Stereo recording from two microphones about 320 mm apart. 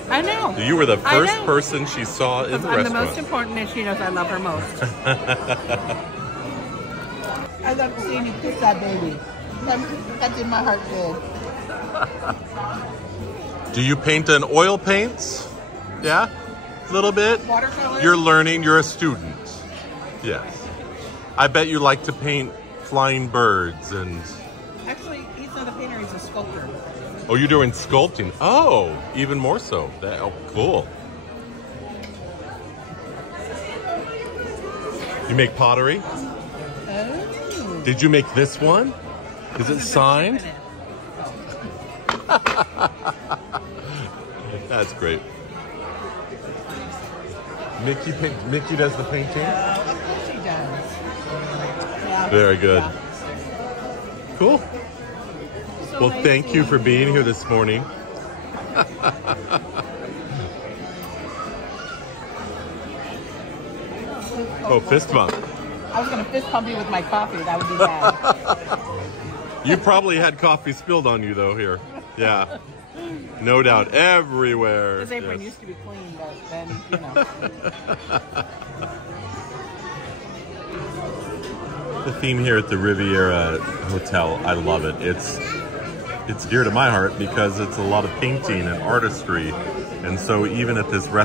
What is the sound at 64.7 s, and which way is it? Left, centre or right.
A man's voice, left.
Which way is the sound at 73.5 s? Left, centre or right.
Left.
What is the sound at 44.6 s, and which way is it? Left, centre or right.
Speech, left.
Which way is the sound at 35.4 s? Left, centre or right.
Left.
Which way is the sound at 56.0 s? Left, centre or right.
Left.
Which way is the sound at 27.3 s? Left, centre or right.
Left.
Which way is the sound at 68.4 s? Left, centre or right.
Centre.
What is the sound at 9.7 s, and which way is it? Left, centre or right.
Speech, centre.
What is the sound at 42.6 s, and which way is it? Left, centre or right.
Music, centre.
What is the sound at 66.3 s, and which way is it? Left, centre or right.
Speech, centre.